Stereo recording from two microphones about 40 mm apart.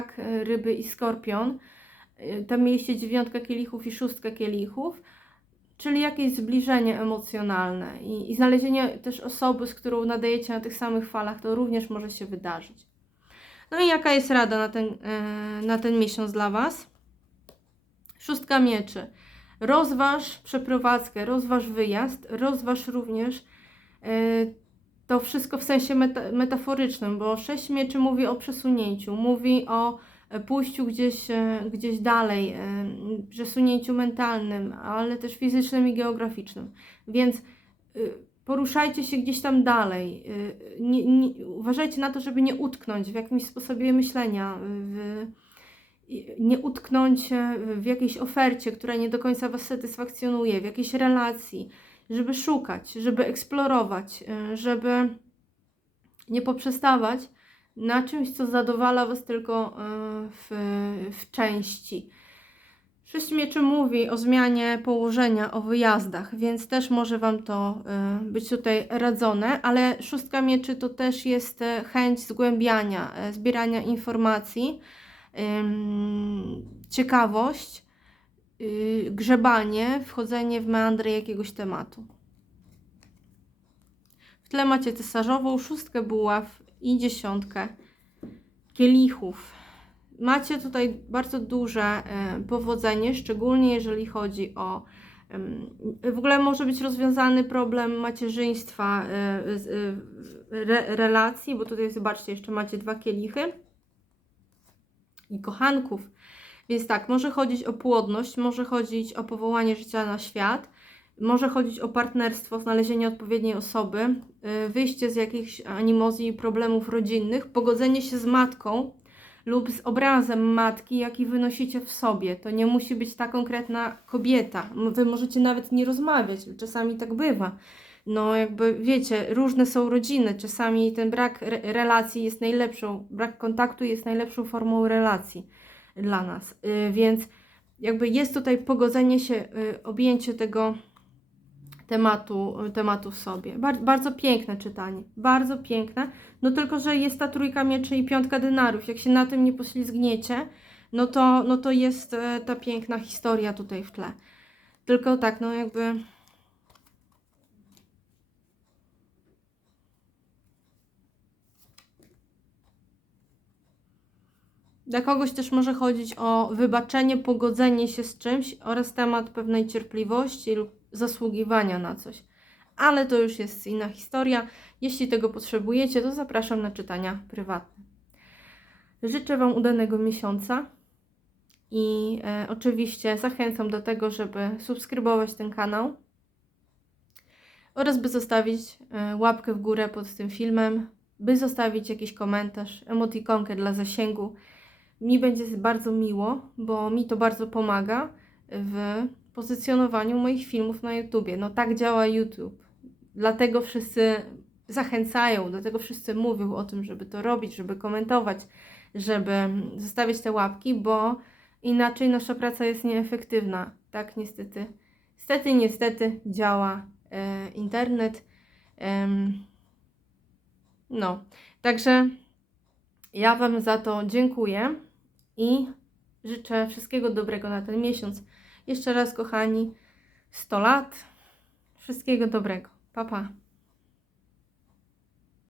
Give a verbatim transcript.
ryby i skorpion. Tam mieliście dziewiątkę kielichów i szóstkę kielichów, czyli jakieś zbliżenie emocjonalne i, i znalezienie też osoby, z którą nadajecie na tych samych falach, to również może się wydarzyć. No i jaka jest rada na ten, na ten miesiąc dla Was? Szóstka mieczy. Rozważ przeprowadzkę, rozważ wyjazd, rozważ również to wszystko w sensie meta, metaforycznym, bo sześć mieczy mówi o przesunięciu, mówi o pójściu gdzieś, gdzieś dalej, przesunięciu mentalnym, ale też fizycznym i geograficznym. Więc poruszajcie się gdzieś tam dalej. Nie, nie, uważajcie na to, żeby nie utknąć w jakimś sposobie myślenia, w, nie utknąć w jakiejś ofercie, która nie do końca Was satysfakcjonuje, w jakiejś relacji, żeby szukać, żeby eksplorować, żeby nie poprzestawać na czymś, co zadowala Was tylko w, w części. Sześć mieczy mówi o zmianie położenia, o wyjazdach, więc też może Wam to być tutaj radzone, ale szóstka mieczy to też jest chęć zgłębiania, zbierania informacji, ciekawość, grzebanie, wchodzenie w meandry jakiegoś tematu. W tle macie cesarzową, szóstkę buław i dziesiątkę kielichów. Macie tutaj bardzo duże powodzenie, szczególnie jeżeli chodzi o... W ogóle może być rozwiązany problem macierzyństwa, relacji, bo tutaj zobaczcie, jeszcze macie dwa kielichy i kochanków. Więc tak, może chodzić o płodność, może chodzić o powołanie życia na świat, może chodzić o partnerstwo, znalezienie odpowiedniej osoby, wyjście z jakichś animozji i problemów rodzinnych, pogodzenie się z matką lub z obrazem matki, jaki wynosicie w sobie. To nie musi być ta konkretna kobieta. Wy możecie nawet nie rozmawiać, czasami tak bywa. No jakby wiecie, różne są rodziny, czasami ten brak re relacji jest najlepszą, brak kontaktu jest najlepszą formą relacji dla nas. Yy, więc jakby jest tutaj pogodzenie się, yy, objęcie tego tematu, tematu w sobie. Bar bardzo piękne czytanie, bardzo piękne, no tylko, że jest ta trójka mieczy i piątka denarów. Jak się na tym nie poślizgniecie, no to, no to jest yy, ta piękna historia tutaj w tle. Tylko tak, no jakby... Dla kogoś też może chodzić o wybaczenie, pogodzenie się z czymś oraz temat pewnej cierpliwości lub zasługiwania na coś. Ale to już jest inna historia. Jeśli tego potrzebujecie, to zapraszam na czytania prywatne. Życzę Wam udanego miesiąca i e, oczywiście zachęcam do tego, żeby subskrybować ten kanał oraz by zostawić e, łapkę w górę pod tym filmem, by zostawić jakiś komentarz, emotikonkę dla zasięgu. Mi będzie bardzo miło, bo mi to bardzo pomaga w pozycjonowaniu moich filmów na YouTubie. No tak działa YouTube. Dlatego wszyscy zachęcają, dlatego wszyscy mówią o tym, żeby to robić, żeby komentować, żeby zostawiać te łapki, bo inaczej nasza praca jest nieefektywna. Tak niestety, niestety, niestety działa e, internet. E, no, także ja Wam za to dziękuję i życzę wszystkiego dobrego na ten miesiąc. Jeszcze raz, kochani, sto lat. Wszystkiego dobrego. Pa, pa.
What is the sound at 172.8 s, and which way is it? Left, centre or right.
Speech, right.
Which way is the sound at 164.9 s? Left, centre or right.
Centre.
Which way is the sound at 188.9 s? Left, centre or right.
Right.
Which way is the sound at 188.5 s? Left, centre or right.
Centre.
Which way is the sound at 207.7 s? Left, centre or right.
Right.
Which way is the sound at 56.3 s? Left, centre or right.
Right.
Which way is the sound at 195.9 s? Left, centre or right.
Right.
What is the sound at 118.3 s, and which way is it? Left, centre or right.
Speech, centre.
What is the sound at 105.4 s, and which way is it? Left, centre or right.
Speech, right.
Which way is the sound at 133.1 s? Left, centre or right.
Right.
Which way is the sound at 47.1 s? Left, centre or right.
Right.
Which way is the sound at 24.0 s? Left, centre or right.
Right.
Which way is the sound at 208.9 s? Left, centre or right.
Right.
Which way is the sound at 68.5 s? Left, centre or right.
Right.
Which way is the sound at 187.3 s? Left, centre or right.
Centre.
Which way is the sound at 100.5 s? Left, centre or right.
Right.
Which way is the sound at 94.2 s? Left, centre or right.
Right.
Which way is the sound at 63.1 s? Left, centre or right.
Right.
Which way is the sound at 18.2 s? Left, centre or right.
Centre.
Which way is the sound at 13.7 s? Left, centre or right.
Centre.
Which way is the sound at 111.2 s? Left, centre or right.
Right.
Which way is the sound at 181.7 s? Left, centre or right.
Right.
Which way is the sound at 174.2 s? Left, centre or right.
Centre.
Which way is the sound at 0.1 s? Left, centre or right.
Right.